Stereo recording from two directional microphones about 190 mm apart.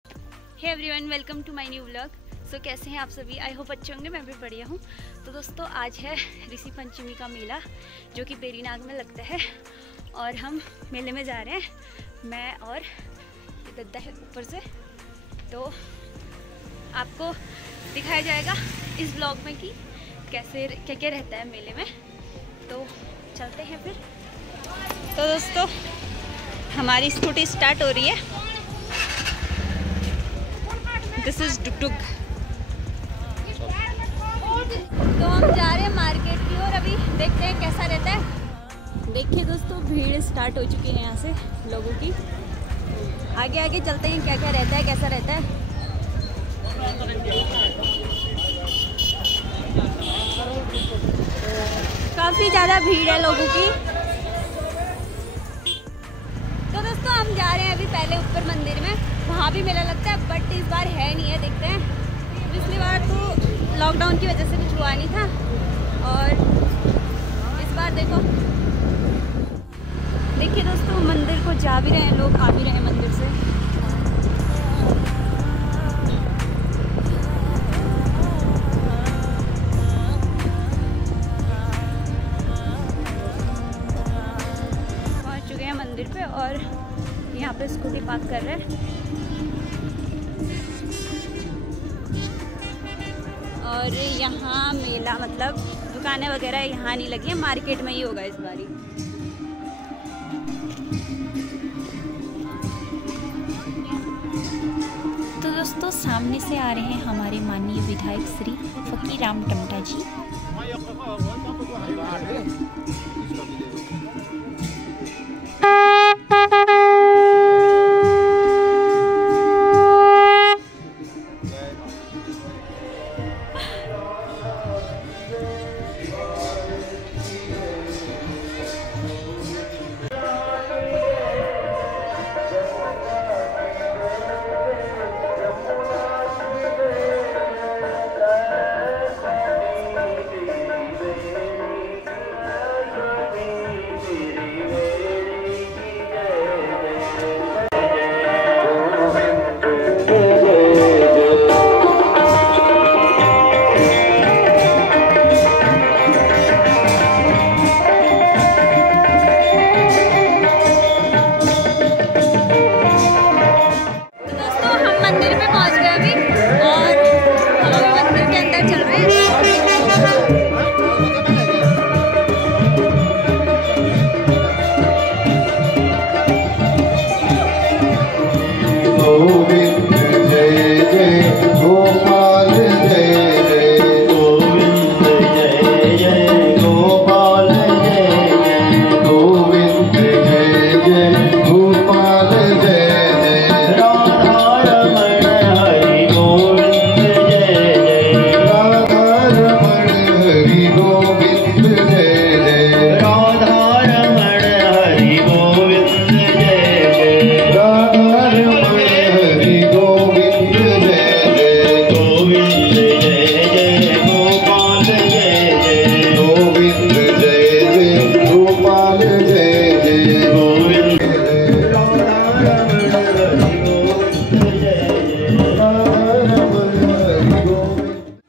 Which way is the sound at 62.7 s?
5° left (ahead or behind).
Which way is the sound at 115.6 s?
5° right (ahead or behind).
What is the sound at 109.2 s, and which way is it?
Speech, 30° left (ahead or behind).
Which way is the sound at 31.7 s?
5° left (ahead or behind).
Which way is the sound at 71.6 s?
15° left (ahead or behind).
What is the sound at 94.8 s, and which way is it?
A woman's voice, 15° right (ahead or behind).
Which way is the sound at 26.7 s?
Centre (ahead or behind).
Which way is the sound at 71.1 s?
10° left (ahead or behind).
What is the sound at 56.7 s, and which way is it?
Speech, 5° right (ahead or behind).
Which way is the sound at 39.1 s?
20° right (ahead or behind).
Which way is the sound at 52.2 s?
10° right (ahead or behind).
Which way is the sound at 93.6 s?
25° right (ahead or behind).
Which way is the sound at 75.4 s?
Centre (ahead or behind).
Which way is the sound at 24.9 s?
5° right (ahead or behind).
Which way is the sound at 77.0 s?
Centre (ahead or behind).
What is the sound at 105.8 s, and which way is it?
Speech, 30° left (ahead or behind).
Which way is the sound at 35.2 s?
Centre (ahead or behind).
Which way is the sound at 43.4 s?
15° right (ahead or behind).